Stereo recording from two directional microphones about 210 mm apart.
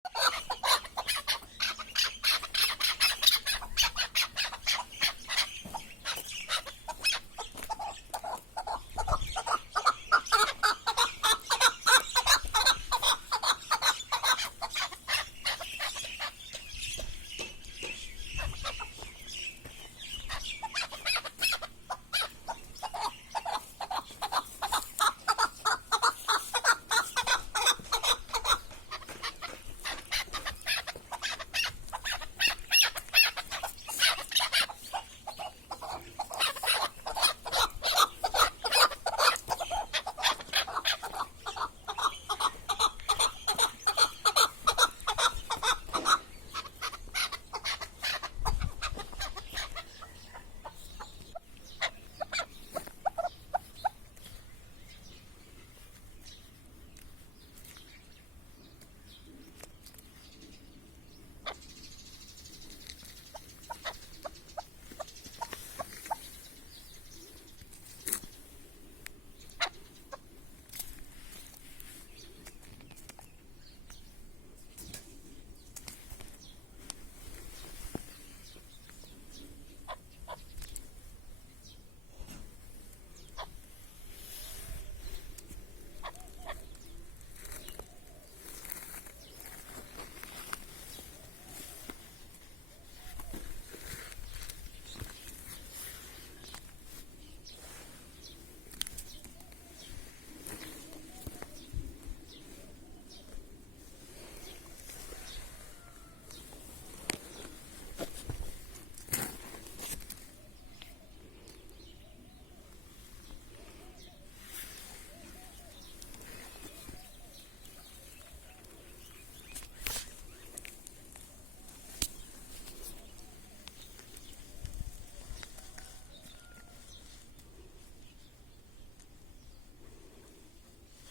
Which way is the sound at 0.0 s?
10° right (ahead or behind).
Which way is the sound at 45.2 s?
Centre (ahead or behind).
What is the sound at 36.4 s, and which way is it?
Fowl, 5° left (ahead or behind).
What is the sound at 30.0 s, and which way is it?
Chicken, centre (ahead or behind).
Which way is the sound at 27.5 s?
15° right (ahead or behind).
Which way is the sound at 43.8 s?
30° left (ahead or behind).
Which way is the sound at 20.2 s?
Centre (ahead or behind).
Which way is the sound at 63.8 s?
15° right (ahead or behind).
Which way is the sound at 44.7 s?
15° left (ahead or behind).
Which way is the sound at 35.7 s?
15° right (ahead or behind).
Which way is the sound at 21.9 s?
15° left (ahead or behind).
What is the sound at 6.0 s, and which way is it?
Chicken, 5° right (ahead or behind).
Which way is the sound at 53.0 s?
20° right (ahead or behind).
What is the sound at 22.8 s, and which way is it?
Chicken, centre (ahead or behind).